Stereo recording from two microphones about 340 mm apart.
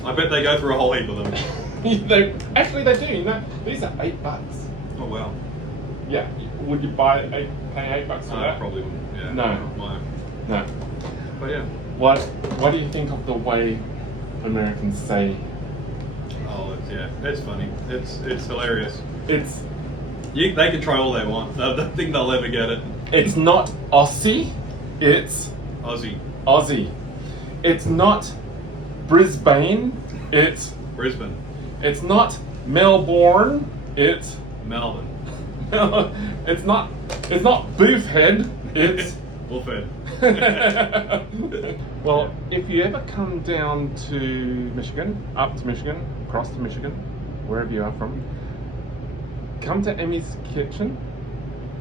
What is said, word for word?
I bet they go for a whole heap of them. they, actually, they do. You know, these are eight bucks. Oh wow. Yeah. Would you buy eight? Pay eight bucks for no, that? I probably wouldn't. Yeah. No. No. No. But yeah. What What do you think of the way Americans say? Oh, it's, yeah, it's funny. It's it's hilarious. It's. You, they can try all they want. I don't think they'll ever get it. It's not Aussie. It's Aussie. Aussie. It's not Brisbane. It's Brisbane. It's not Melbourne. It's Melbourne. It's not. It's not Boofhead. It's Bullfed. Well, if you ever come down to Michigan, up to Michigan, across to Michigan, wherever you are from, come to Emmy's Kitchen.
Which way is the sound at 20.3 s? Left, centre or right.
Centre.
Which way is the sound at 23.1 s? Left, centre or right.
Centre.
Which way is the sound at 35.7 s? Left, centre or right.
Centre.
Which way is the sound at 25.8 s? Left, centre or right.
Centre.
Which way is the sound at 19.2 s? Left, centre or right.
Centre.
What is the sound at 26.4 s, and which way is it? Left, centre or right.
Speech, centre.